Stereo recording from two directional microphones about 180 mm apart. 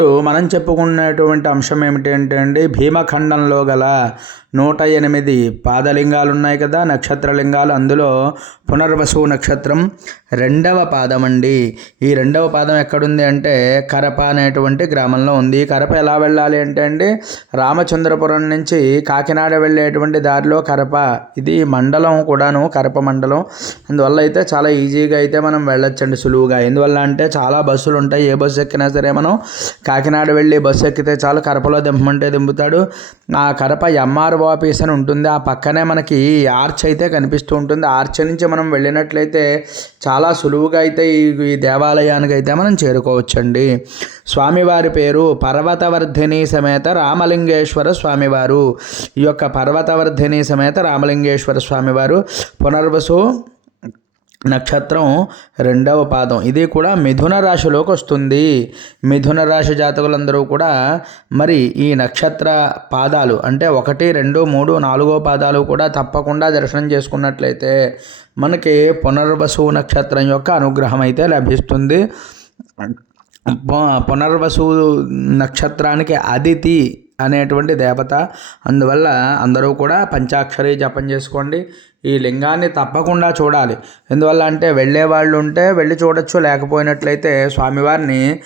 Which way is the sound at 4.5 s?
20° right (ahead or behind).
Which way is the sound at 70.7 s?
45° right (ahead or behind).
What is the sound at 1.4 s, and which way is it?
A man's voice, 35° right (ahead or behind).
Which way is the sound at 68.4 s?
40° right (ahead or behind).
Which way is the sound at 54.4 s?
45° right (ahead or behind).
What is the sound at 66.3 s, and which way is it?
Speech, 25° right (ahead or behind).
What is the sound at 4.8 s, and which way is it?
A man's voice, 30° right (ahead or behind).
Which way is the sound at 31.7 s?
35° right (ahead or behind).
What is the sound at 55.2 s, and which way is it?
Speech, 35° right (ahead or behind).